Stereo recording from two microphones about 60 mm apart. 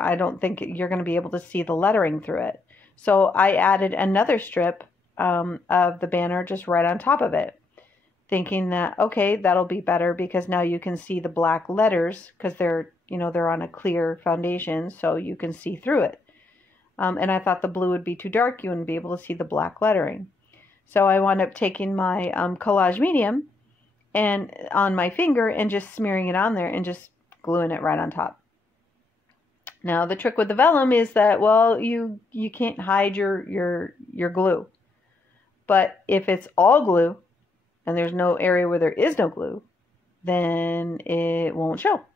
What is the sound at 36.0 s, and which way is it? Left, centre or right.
Speech, left.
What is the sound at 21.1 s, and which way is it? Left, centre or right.
Speech, left.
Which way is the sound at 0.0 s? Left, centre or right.
Left.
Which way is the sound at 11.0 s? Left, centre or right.
Left.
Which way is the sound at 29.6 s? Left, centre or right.
Left.